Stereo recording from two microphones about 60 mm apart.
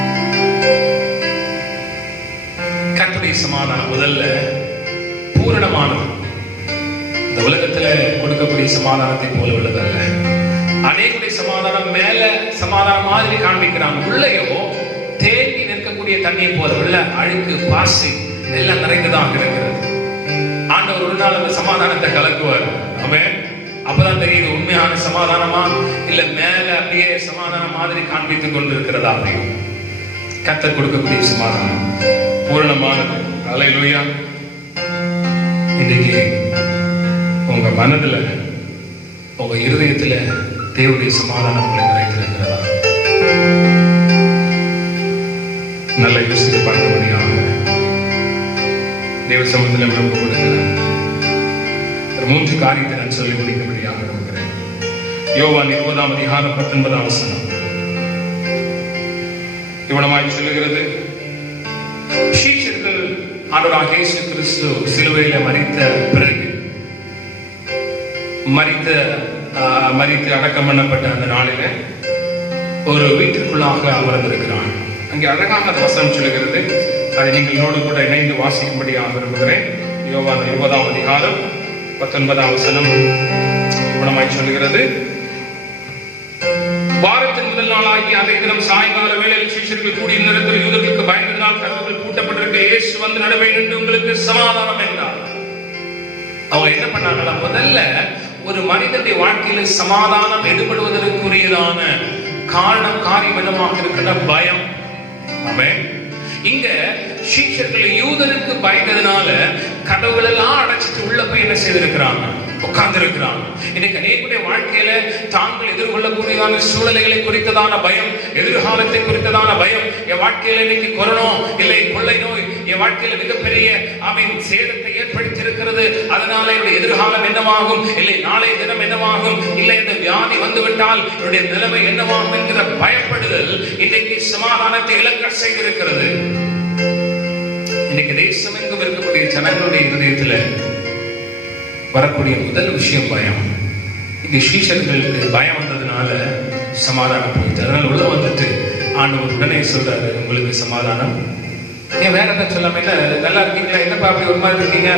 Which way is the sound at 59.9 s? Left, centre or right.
Right.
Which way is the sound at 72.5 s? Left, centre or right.
Right.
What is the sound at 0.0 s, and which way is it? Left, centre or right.
Music, right.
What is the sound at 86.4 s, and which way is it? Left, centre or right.
Music, right.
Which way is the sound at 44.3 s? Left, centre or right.
Right.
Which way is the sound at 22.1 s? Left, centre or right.
Right.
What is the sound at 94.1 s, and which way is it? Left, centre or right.
A man's voice, right.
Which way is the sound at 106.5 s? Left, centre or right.
Right.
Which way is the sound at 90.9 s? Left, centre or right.
Right.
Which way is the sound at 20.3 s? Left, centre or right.
Right.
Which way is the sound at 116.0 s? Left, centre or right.
Right.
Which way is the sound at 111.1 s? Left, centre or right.
Right.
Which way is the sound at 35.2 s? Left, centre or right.
Right.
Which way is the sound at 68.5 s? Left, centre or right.
Right.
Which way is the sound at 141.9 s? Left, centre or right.
Right.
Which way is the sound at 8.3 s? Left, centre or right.
Right.